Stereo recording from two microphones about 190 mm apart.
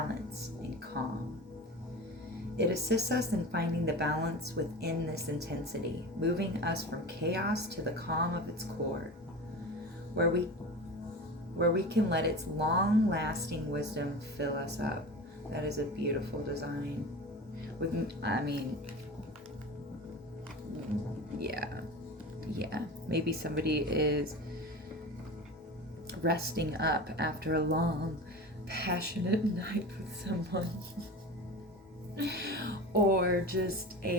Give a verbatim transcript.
balance and calm. It assists us in finding the balance within this intensity, moving us from chaos to the calm of its core, where we, where we can let its long-lasting wisdom fill us up. That is a beautiful design. With, I mean, yeah, yeah. Maybe somebody is resting up after a long, passionate night with someone. Or just a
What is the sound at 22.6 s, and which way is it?
Speech, 60° right (ahead or behind).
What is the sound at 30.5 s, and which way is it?
Speech, 65° right (ahead or behind).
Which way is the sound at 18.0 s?
60° right (ahead or behind).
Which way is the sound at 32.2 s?
60° right (ahead or behind).